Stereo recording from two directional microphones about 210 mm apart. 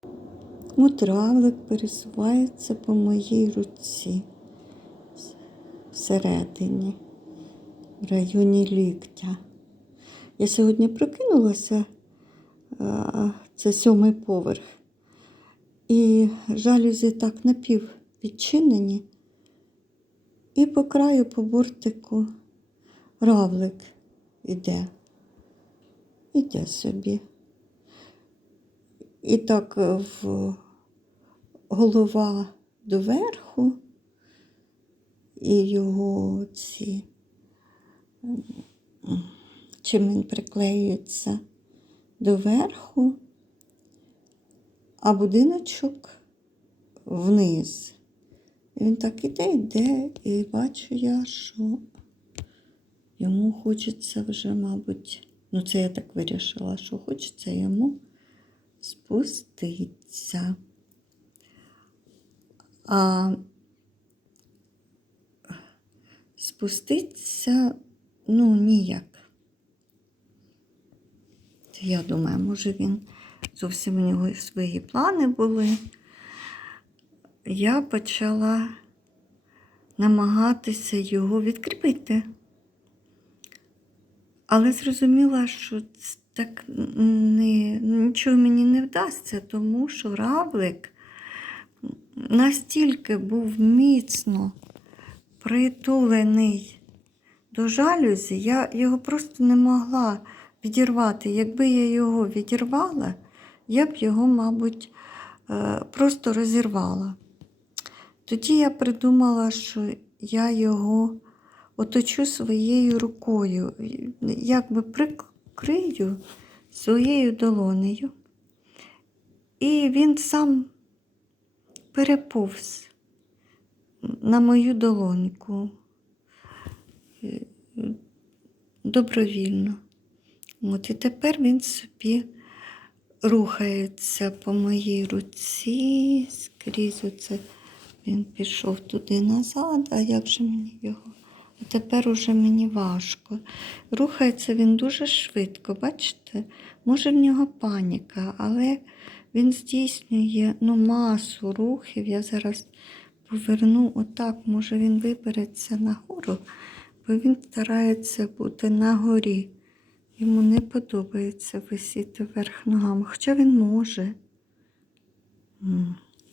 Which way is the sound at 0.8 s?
25° right (ahead or behind).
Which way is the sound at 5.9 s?
25° right (ahead or behind).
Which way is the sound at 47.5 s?
25° right (ahead or behind).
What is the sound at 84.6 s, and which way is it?
Speech, 90° right.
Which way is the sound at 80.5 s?
90° right.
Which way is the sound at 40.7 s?
10° right (ahead or behind).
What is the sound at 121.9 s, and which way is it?
Speech, 25° right (ahead or behind).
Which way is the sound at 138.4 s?
30° right (ahead or behind).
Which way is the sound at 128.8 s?
25° right (ahead or behind).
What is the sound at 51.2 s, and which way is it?
Speech, 60° right (ahead or behind).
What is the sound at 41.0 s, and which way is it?
Speech, 25° right (ahead or behind).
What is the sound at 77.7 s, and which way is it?
Speech, 25° right (ahead or behind).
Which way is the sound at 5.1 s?
25° right (ahead or behind).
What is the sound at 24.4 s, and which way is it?
Speech, 25° right (ahead or behind).